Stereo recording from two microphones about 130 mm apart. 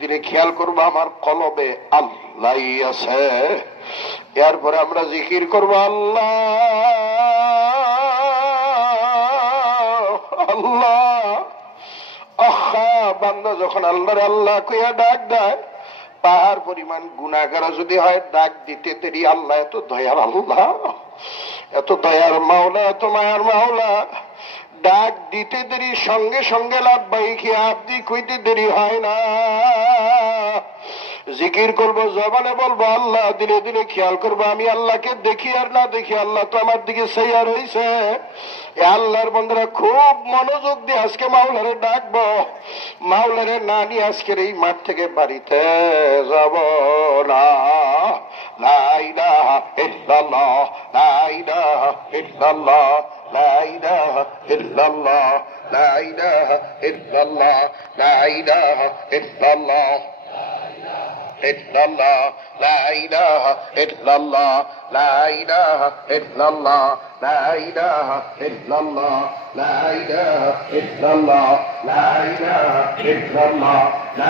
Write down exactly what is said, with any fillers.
দিনে খেয়াল করবো আমার কলবে আল্লাহ আছে। এরপরে আমরা জিকির করবো আল্লাহ আল্লাহ। আহা বান্দা যখন আল্লাহর আল্লাহ কইয়া ডাক দেয়, পাহাড় পরিমাণ গুনাহগার যদি হয় ডাক দিতে দেরি, আল্লাহ এত দয়ার আল্লাহ, এত দয়ার মাওলা, এত মায়ার মাওলা, ডাক দিতে দেরি সঙ্গে সঙ্গে লাভবাহিক আব্দি কইতে দেরি হয় না। জিকির করবো, জবানে বলবো আল্লাহ, দিলে দিলে খেয়াল করবো আমি আল্লাহকে দেখি আর না দেখি, আল্লাহ তো আমার দিকে সাইয়া রইছে। এ আল্লাহর বন্ধুরা খুব মনোযোগ দিয়ে আজকে মাওলারে ডাকবো। মাওলারে না নিয়ে আজকের এই মাঠ থেকে বাড়িতে যাব না। লা ইলাহা ইল্লাল্লাহ, লা ইলাহা ইল্লাল্লাহ, লা ইলাহা ইল্লাল্লাহ, লা ইলাহা ইল্লাল্লাহ, লা ইলাহা ইল্লাল্লাহ, ইল্লাল্লাহ, লা ইলাহা ইল্লাল্লাহ, লা ইলাহা ইল্লাল্লাহ, লা ইলাহা ইল্লাল্লাহ, লা ইলাহা ইল্লাল্লাহ, লা ইলাহা ইল্লাল্লাহ।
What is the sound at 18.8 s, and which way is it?
A man's voice, 50° left (ahead or behind).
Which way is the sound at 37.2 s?
50° left (ahead or behind).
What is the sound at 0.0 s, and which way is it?
Radio, 45° left (ahead or behind).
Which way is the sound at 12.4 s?
45° left (ahead or behind).